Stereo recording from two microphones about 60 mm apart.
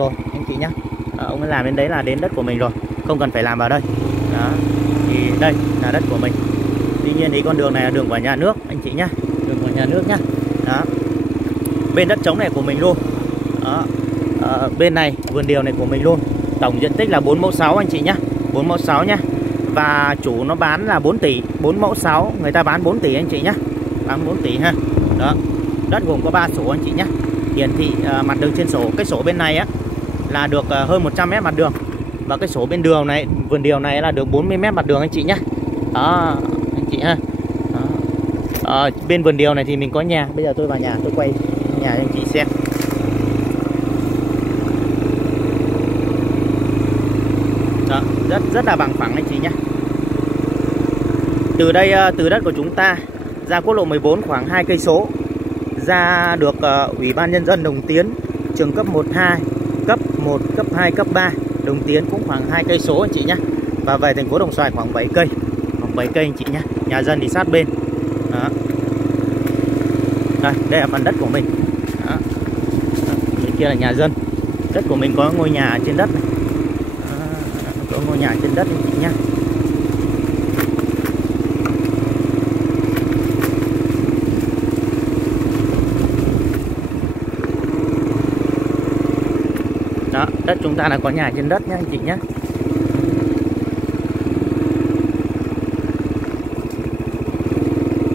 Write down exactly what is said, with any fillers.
rồi anh chị nhá. À, ông ấy làm đến đấy là đến đất của mình rồi, không cần phải làm vào đây. Đó, thì đây là đất của mình. Tuy nhiên thì con đường này là đường của nhà nước anh chị nhá, đường của nhà nước nhá. Đó, bên đất trống này của mình luôn. Đó, à, bên này vườn điều này của mình luôn. Tổng diện tích là bốn mẫu sáu anh chị nhá, bốn mẫu sáu nhá. Và chủ nó bán là bốn tỷ, bốn mẫu sáu người ta bán bốn tỷ anh chị nhá, bán bốn tỷ ha. Đó, đất gồm có ba sổ anh chị nhá. Hiển thị uh, mặt đường trên sổ, cái sổ bên này á là được uh, hơn một trăm mét mặt đường. Và cái sổ bên đường này, vườn điều này là được bốn mươi mét mặt đường anh chị nhá. Đó, anh chị ha. Đó. Uh, bên vườn điều này thì mình có nhà. Bây giờ tôi vào nhà, tôi quay nhà cho anh chị xem. Đó, rất rất là bằng phẳng anh chị nhá. Từ đây, uh, từ đất của chúng ta ra quốc lộ mười bốn khoảng hai cây số, ra được uh, Ủy ban Nhân dân Đồng Tiến, trường cấp một hai, cấp một, cấp hai, cấp ba Đồng Tiến cũng khoảng hai cây số anh chị nhé. Và về thành phố Đồng Xoài khoảng bảy cây, khoảng bảy cây anh chị nhé. Nhà dân thì sát bên. Đó. Đây, đây là phần đất của mình. Đó. Đó. Bên kia là nhà dân. Đất của mình có ngôi nhà trên đất này. Đó. Có ngôi nhà trên đất anh chị nhé. Đó, đất chúng ta là có nhà trên đất nhé anh chị nhé.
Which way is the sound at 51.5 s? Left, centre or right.
Right.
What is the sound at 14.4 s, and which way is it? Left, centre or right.
Speech, right.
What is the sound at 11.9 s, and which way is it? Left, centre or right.
Speech, right.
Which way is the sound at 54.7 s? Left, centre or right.
Right.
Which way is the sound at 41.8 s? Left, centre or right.
Left.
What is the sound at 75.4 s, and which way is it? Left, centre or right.
Speech, right.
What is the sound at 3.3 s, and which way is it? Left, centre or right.
Speech, right.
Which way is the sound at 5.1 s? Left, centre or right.
Right.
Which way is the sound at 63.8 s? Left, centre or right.
Right.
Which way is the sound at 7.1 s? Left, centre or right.
Right.